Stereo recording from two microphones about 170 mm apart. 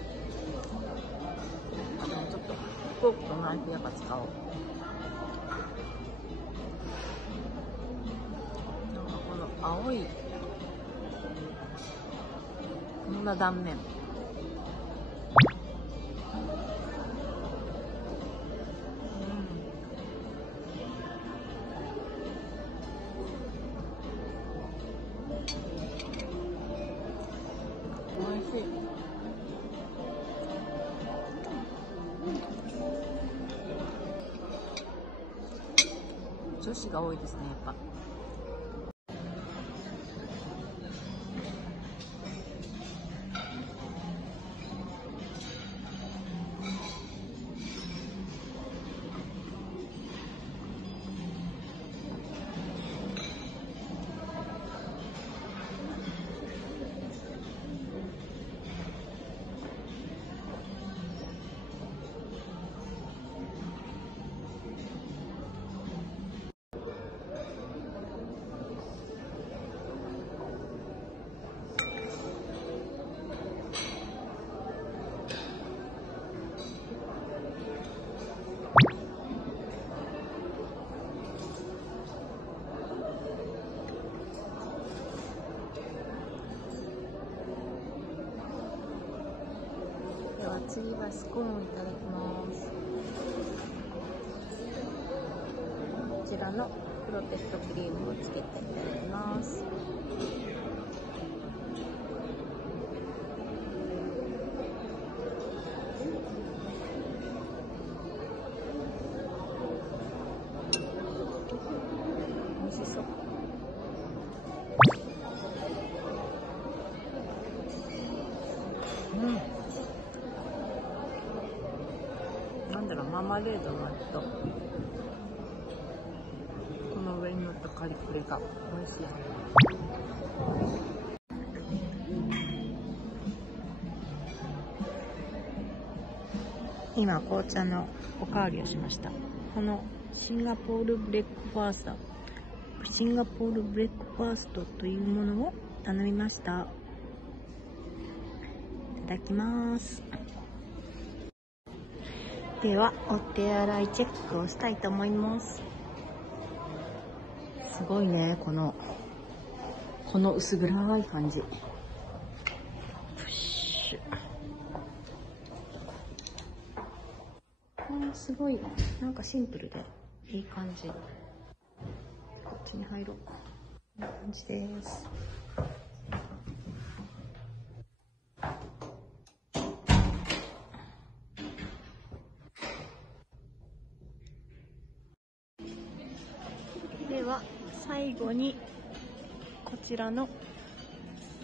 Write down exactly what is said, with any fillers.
あのちょっとフォークとナイフやっぱ使おう。この青いこんな断面、おいしい。女子が多いですね、やっぱ。次はスコーンいただきます。こちらのプロテストクリームをつけていただきます。美味しそう。うん。なんだろう、ママレードの味とこの上に乗ったカリクレが美味しい。今紅茶のおかわりをしました。このシンガポールブレックファーストシンガポールブレックファーストというものを頼みました。いただきます。ではお手洗いチェックをしたいと思います。すごいね、このこの薄暗い感じ。プッシュ。あー、すごいなんかシンプルでいい感じ。こっちに入ろう。こんな感じです。では最後にこちらの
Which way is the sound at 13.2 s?
15° left (ahead or behind).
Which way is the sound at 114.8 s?
Centre (ahead or behind).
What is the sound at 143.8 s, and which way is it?
Speech, 15° left (ahead or behind).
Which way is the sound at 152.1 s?
10° left (ahead or behind).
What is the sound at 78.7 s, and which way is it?
Music, centre (ahead or behind).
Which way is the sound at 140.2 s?
10° left (ahead or behind).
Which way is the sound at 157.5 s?
10° right (ahead or behind).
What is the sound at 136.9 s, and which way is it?
Speech, 15° left (ahead or behind).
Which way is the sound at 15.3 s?
Centre (ahead or behind).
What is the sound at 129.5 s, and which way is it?
Music, centre (ahead or behind).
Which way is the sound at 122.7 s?
15° left (ahead or behind).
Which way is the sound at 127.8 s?
15° left (ahead or behind).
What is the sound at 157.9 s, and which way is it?
Speech, 10° left (ahead or behind).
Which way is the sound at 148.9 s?
15° left (ahead or behind).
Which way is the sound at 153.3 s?
5° left (ahead or behind).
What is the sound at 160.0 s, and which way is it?
Speech, 25° left (ahead or behind).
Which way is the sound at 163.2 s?
10° left (ahead or behind).